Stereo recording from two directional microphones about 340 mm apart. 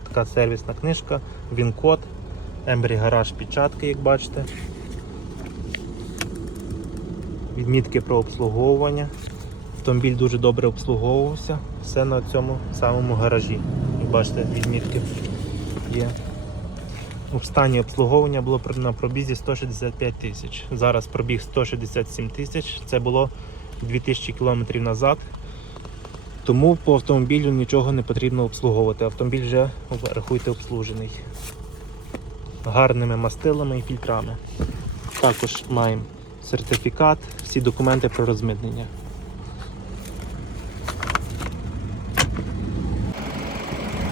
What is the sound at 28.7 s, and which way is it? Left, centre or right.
Speech, left.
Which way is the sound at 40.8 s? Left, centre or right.
Centre.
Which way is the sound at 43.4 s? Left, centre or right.
Right.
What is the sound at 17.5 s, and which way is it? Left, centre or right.
Speech, centre.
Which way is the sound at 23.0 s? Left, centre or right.
Left.